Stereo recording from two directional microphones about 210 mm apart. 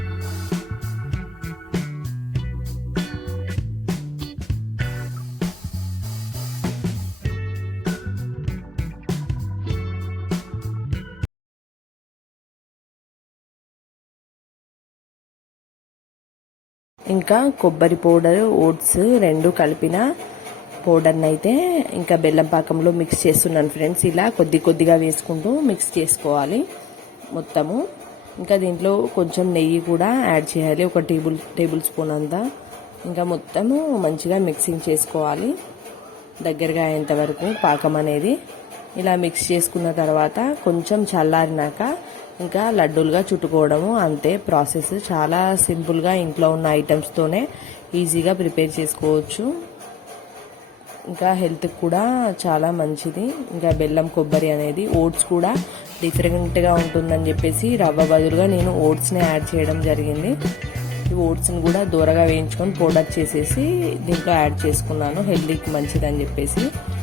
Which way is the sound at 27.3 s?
15° left (ahead or behind).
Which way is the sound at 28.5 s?
25° left (ahead or behind).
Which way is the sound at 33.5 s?
25° left (ahead or behind).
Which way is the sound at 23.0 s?
35° left (ahead or behind).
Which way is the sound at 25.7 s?
30° left (ahead or behind).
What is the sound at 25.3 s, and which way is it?
Speech, 15° left (ahead or behind).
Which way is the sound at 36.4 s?
30° left (ahead or behind).